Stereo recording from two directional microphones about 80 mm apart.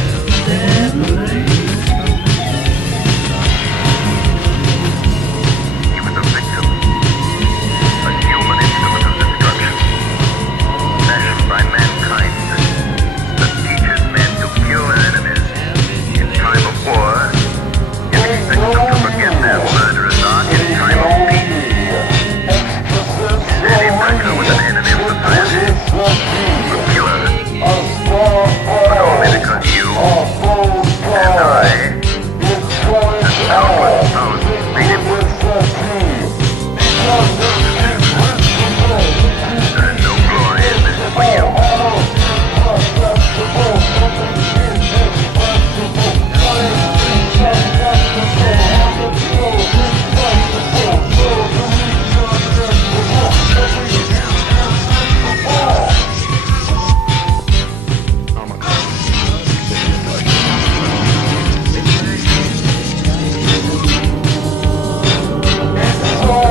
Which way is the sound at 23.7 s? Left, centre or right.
Right.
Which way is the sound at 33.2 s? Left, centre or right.
Right.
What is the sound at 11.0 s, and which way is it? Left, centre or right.
Music, right.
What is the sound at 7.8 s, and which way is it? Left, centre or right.
Music, right.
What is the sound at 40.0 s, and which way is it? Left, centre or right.
Music, right.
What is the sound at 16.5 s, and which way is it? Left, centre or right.
Music, right.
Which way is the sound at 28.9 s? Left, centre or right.
Right.